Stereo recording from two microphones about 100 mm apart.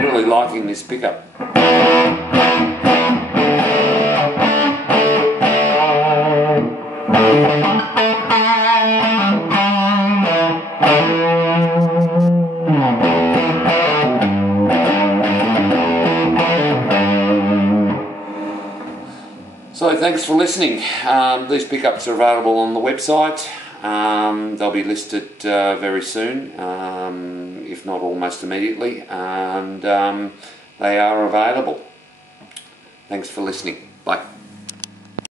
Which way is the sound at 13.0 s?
20° left (ahead or behind).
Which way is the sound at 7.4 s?
15° left (ahead or behind).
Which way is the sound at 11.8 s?
Centre (ahead or behind).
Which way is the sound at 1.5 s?
20° left (ahead or behind).